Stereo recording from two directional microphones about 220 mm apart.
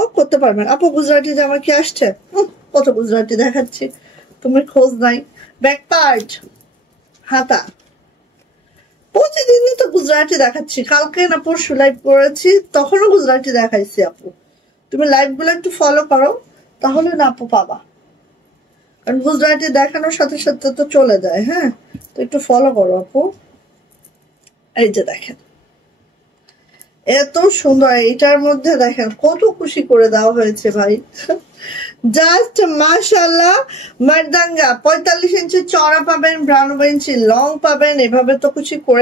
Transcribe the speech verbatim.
করতে পারবেন। আপু গুজরাটি জামা কি আসছে? কত গুজরাটি দেখাচ্ছি, তোমার খোঁজ নাই। ব্যাক পার্ট, হাতা, প্রতিদিনই তো গুজরাটি দেখাচ্ছি। কালকে না পরশু লাইভ করেছি, তখনও গুজরাটি দেখাইছি। আপু তুমি লাইভ গুলো একটু ফলো করো, তাহলে না আপু পাবা। কারণ গুজরাটি দেখানোর সাথে সাথে তো চলে যায়। হ্যাঁ, তো একটু ফলো করো আপু। এই যে দেখেন এত সুন্দর, এটার মধ্যে দেখেন কত খুশি করে দেওয়া হয়েছে ভাই, জাস্ট মাশাআল্লাহ। মারদাঙ্গা পঁয়তাল্লিশ ইঞ্চি চড়া পাবেন, বিরানব্বই ইঞ্চি লং পাবেন। এভাবে তো খুশি করে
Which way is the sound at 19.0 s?
20° left (ahead or behind).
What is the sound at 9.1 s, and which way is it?
Speech, 25° left (ahead or behind).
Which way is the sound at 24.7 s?
25° left (ahead or behind).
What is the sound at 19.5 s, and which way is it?
Speech, 20° left (ahead or behind).